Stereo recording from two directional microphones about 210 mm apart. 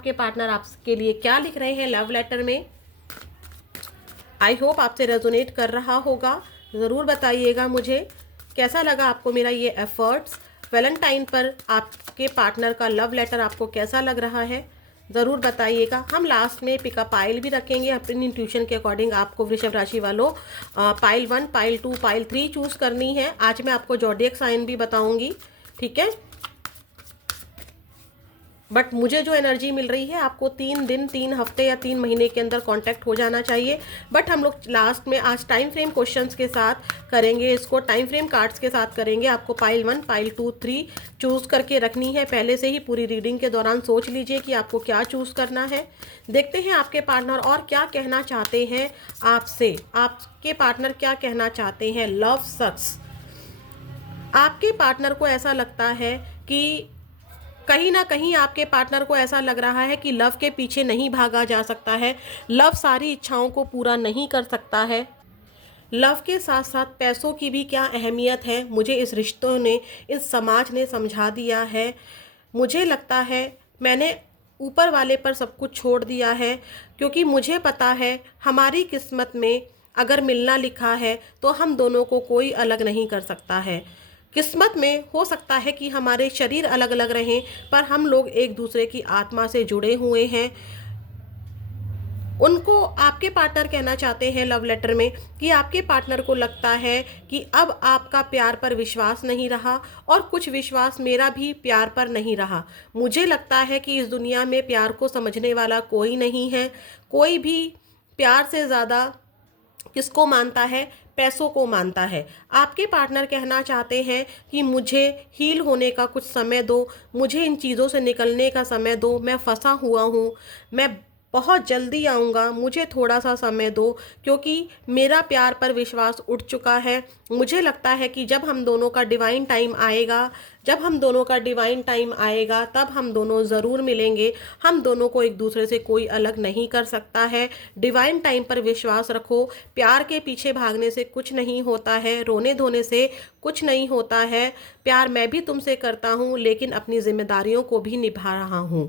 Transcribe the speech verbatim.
आपके पार्टनर आपके लिए क्या लिख रहे हैं लव लेटर में। आई होप आपसे रेजोनेट कर रहा होगा, ज़रूर बताइएगा मुझे कैसा लगा आपको मेरा ये एफर्ट्स। वैलेंटाइन पर आपके पार्टनर का लव लेटर आपको कैसा लग रहा है, ज़रूर बताइएगा। हम लास्ट में पिकअप पाइल भी रखेंगे अपनी इंट्यूशन के अकॉर्डिंग। आपको वृषभ राशि वालों pile one, pile to, pile three choose करनी है। आज मैं आपको ज़ोडिएक साइन भी बताऊंगी, ठीक है। बट मुझे जो एनर्जी मिल रही है, आपको तीन दिन, तीन हफ्ते या तीन महीने के अंदर कांटेक्ट हो जाना चाहिए। बट हम लोग लास्ट में आज टाइम फ्रेम क्वेश्चंस के साथ करेंगे, इसको टाइम फ्रेम कार्ड्स के साथ करेंगे। आपको pile one, pile to, three choose करके रखनी है। पहले से ही पूरी रीडिंग के दौरान सोच लीजिए कि आपको क्या चूज़ करना है। देखते हैं आपके पार्टनर और क्या कहना चाहते हैं आपसे। आपके पार्टनर क्या कहना चाहते हैं। लव सक्स। आपके पार्टनर को ऐसा लगता है कि कहीं ना कहीं आपके पार्टनर को ऐसा लग रहा है कि लव के पीछे नहीं भागा जा सकता है। लव सारी इच्छाओं को पूरा नहीं कर सकता है। लव के साथ साथ पैसों की भी क्या अहमियत है, मुझे इस रिश्तों ने, इस समाज ने समझा दिया है। मुझे लगता है मैंने ऊपर वाले पर सब कुछ छोड़ दिया है, क्योंकि मुझे पता है हमारी किस्मत में अगर मिलना लिखा है तो हम दोनों को कोई अलग नहीं कर सकता है। किस्मत में हो सकता है कि हमारे शरीर अलग अलग रहें, पर हम लोग एक दूसरे की आत्मा से जुड़े हुए हैं। उनको आपके पार्टनर कहना चाहते हैं लव लेटर में कि आपके पार्टनर को लगता है कि अब आपका प्यार पर विश्वास नहीं रहा और कुछ विश्वास मेरा भी प्यार पर नहीं रहा। मुझे लगता है कि इस दुनिया में प्यार को समझने वाला कोई नहीं है। कोई भी प्यार से ज़्यादा किसको मानता है, पैसों को मानता है। आपके पार्टनर कहना चाहते हैं कि मुझे हील होने का कुछ समय दो, मुझे इन चीज़ों से निकलने का समय दो, मैं फंसा हुआ हूँ, मैं बहुत जल्दी आऊँगा, मुझे थोड़ा सा समय दो, क्योंकि मेरा प्यार पर विश्वास उठ चुका है। मुझे लगता है कि जब हम दोनों का डिवाइन टाइम आएगा, जब हम दोनों का डिवाइन टाइम आएगा तब हम दोनों ज़रूर मिलेंगे। हम दोनों को एक दूसरे से कोई अलग नहीं कर सकता है। डिवाइन टाइम पर विश्वास रखो। प्यार के पीछे भागने से कुछ नहीं होता है, रोने धोने से कुछ नहीं होता है। प्यार मैं भी तुमसे करता हूँ, लेकिन अपनी जिम्मेदारियों को भी निभा रहा हूँ।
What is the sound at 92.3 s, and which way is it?
A woman's voice, 45° left (ahead or behind).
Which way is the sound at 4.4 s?
45° left (ahead or behind).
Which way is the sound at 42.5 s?
45° left (ahead or behind).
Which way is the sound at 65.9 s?
35° left (ahead or behind).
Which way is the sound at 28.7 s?
50° left (ahead or behind).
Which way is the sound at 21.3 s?
45° left (ahead or behind).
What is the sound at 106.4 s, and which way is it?
A woman's voice, 40° left (ahead or behind).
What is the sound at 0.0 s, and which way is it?
A woman's voice, 55° left (ahead or behind).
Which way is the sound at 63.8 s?
25° left (ahead or behind).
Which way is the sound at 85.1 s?
45° left (ahead or behind).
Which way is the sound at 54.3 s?
40° left (ahead or behind).